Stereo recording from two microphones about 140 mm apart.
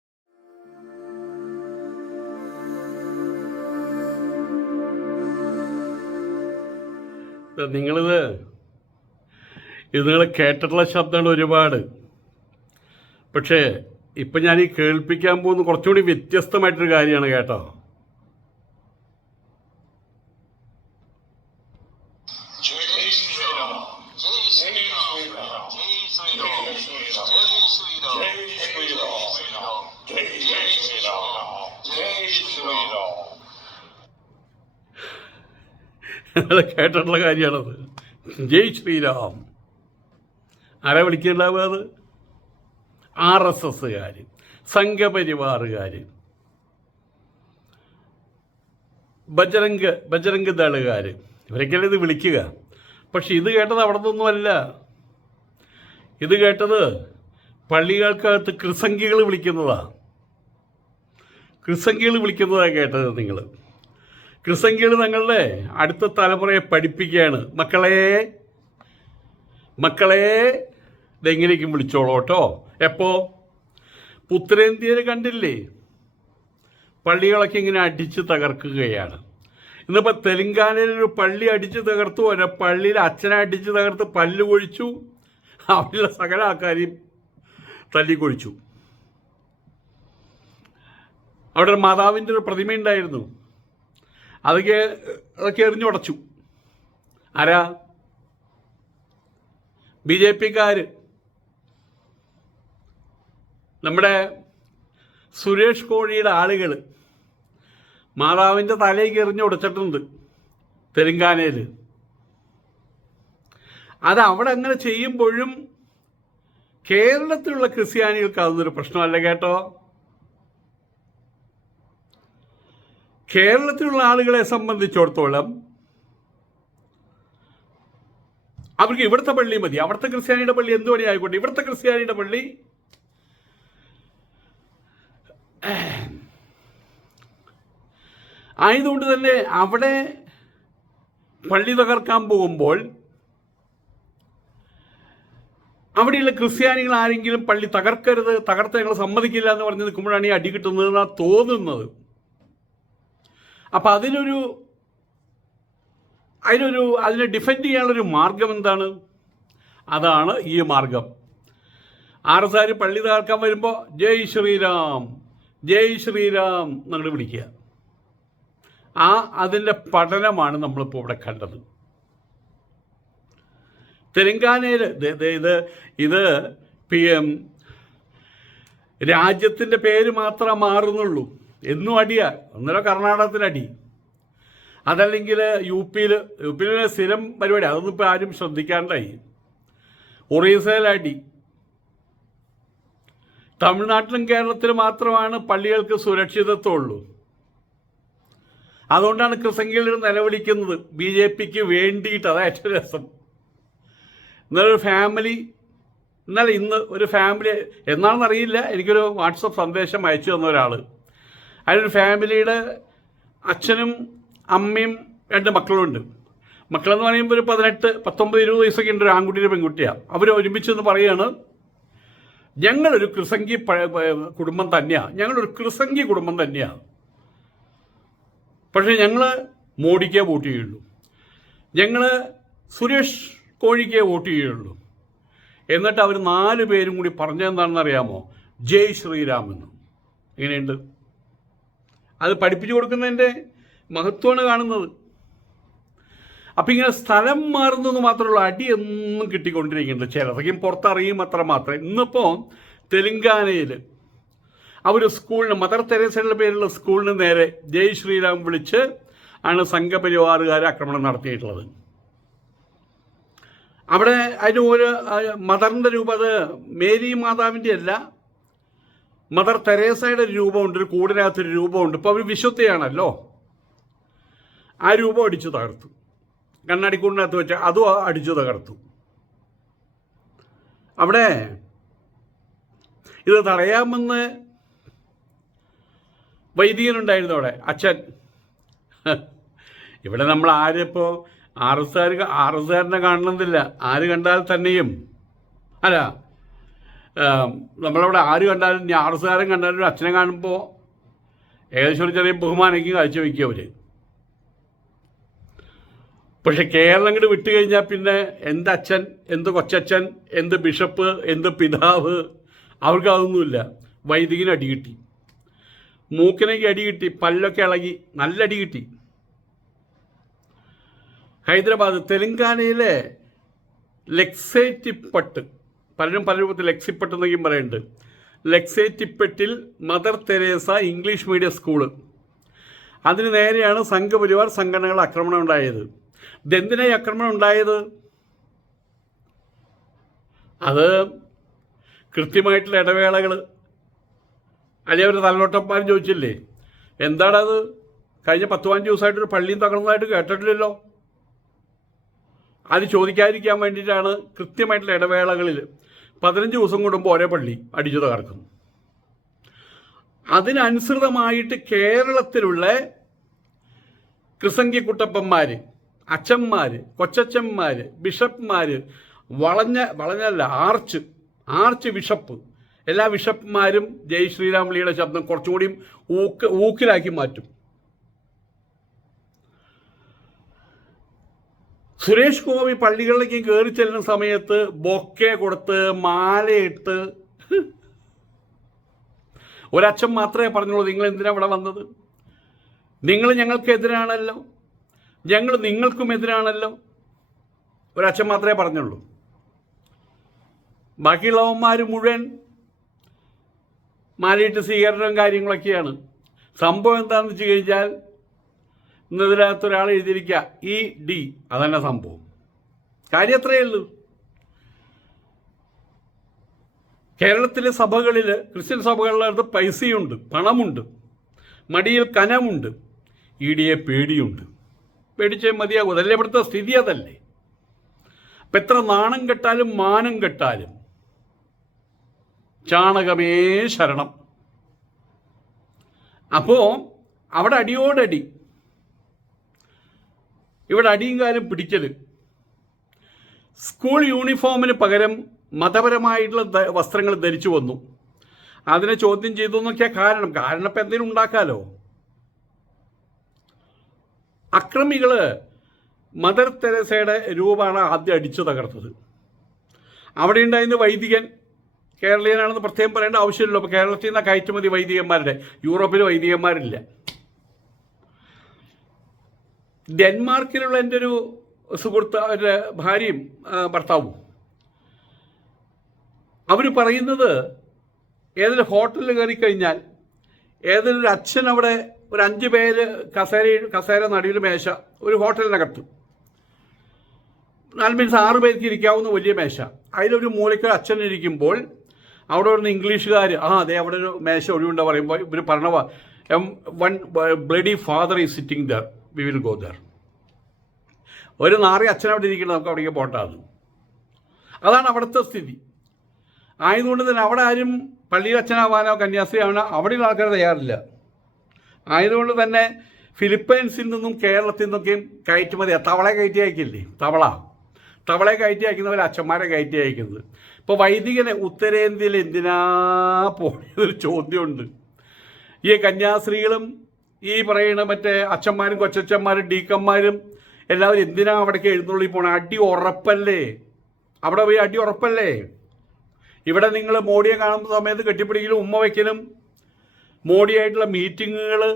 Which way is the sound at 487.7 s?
10° right (ahead or behind).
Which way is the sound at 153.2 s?
10° right (ahead or behind).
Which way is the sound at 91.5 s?
10° right (ahead or behind).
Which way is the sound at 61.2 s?
5° right (ahead or behind).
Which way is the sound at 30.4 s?
5° left (ahead or behind).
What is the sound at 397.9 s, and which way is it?
A man's voice, 10° right (ahead or behind).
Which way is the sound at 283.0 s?
15° right (ahead or behind).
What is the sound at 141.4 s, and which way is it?
A man's voice, 10° right (ahead or behind).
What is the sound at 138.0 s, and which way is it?
A man's voice, 5° right (ahead or behind).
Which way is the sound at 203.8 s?
25° right (ahead or behind).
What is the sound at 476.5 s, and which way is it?
A man's voice, 10° right (ahead or behind).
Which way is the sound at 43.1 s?
10° right (ahead or behind).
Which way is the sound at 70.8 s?
10° right (ahead or behind).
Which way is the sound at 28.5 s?
5° left (ahead or behind).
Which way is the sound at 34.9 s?
5° right (ahead or behind).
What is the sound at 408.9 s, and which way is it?
A man's voice, 10° right (ahead or behind).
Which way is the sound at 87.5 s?
15° right (ahead or behind).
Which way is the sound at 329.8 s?
10° right (ahead or behind).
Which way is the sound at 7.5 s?
10° right (ahead or behind).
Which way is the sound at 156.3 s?
15° right (ahead or behind).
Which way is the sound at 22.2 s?
5° left (ahead or behind).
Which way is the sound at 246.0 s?
15° right (ahead or behind).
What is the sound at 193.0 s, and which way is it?
A man's voice, 10° right (ahead or behind).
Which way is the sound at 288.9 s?
5° right (ahead or behind).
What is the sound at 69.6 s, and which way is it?
Speech, 10° right (ahead or behind).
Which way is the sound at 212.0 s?
10° right (ahead or behind).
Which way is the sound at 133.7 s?
10° right (ahead or behind).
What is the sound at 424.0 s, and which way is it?
A man's voice, 20° right (ahead or behind).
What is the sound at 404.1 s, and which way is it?
A man's voice, 10° right (ahead or behind).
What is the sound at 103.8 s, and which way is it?
A man's voice, 10° right (ahead or behind).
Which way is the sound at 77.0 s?
15° right (ahead or behind).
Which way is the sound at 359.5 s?
5° right (ahead or behind).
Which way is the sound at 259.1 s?
5° right (ahead or behind).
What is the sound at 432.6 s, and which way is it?
A man's voice, 5° right (ahead or behind).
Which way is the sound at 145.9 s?
10° right (ahead or behind).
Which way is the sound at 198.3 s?
25° right (ahead or behind).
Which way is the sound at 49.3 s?
15° right (ahead or behind).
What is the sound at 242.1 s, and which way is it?
A man's voice, centre (ahead or behind).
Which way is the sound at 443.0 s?
15° right (ahead or behind).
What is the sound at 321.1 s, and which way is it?
A man's voice, 10° right (ahead or behind).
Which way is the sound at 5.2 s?
Centre (ahead or behind).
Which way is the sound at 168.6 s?
15° right (ahead or behind).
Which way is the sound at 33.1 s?
5° left (ahead or behind).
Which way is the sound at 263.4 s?
10° right (ahead or behind).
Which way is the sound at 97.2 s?
10° right (ahead or behind).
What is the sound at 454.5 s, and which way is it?
A man's voice, 15° right (ahead or behind).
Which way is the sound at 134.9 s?
15° right (ahead or behind).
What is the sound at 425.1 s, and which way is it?
A man's voice, 10° right (ahead or behind).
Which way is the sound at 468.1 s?
Centre (ahead or behind).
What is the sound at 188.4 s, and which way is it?
A man's voice, 15° right (ahead or behind).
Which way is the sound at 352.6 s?
10° right (ahead or behind).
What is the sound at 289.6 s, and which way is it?
A man's voice, 5° right (ahead or behind).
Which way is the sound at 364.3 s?
10° right (ahead or behind).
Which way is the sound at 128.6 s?
5° right (ahead or behind).